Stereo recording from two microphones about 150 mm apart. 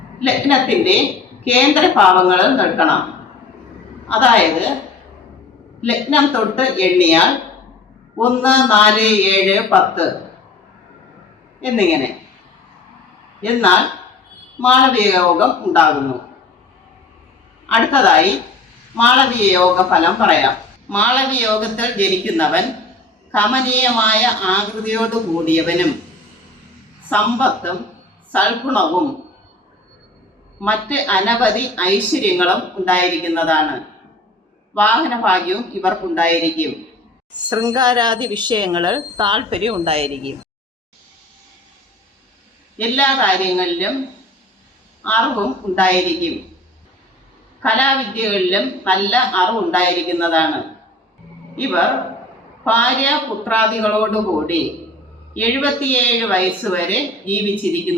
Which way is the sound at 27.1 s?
10° left (ahead or behind).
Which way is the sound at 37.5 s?
25° right (ahead or behind).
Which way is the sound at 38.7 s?
30° right (ahead or behind).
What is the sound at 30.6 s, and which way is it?
A woman's voice, 10° left (ahead or behind).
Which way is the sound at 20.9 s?
10° left (ahead or behind).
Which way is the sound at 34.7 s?
10° left (ahead or behind).